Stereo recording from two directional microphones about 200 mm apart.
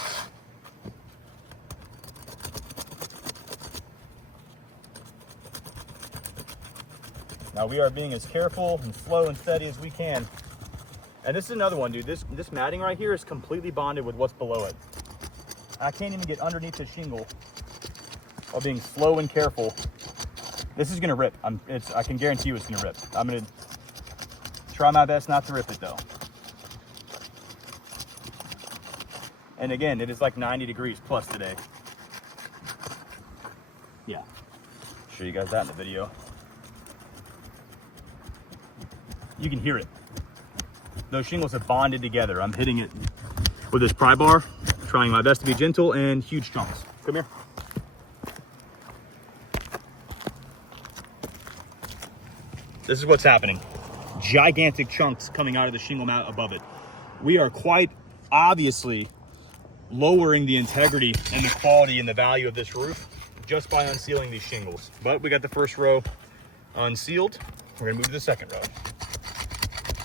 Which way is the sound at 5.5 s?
10° right (ahead or behind).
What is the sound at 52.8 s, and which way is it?
Speech, 60° right (ahead or behind).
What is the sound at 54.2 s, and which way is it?
Speech, 45° right (ahead or behind).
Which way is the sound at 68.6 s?
20° right (ahead or behind).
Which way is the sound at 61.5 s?
60° right (ahead or behind).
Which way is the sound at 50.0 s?
25° right (ahead or behind).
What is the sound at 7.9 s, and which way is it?
Speech, 15° right (ahead or behind).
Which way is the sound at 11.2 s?
20° right (ahead or behind).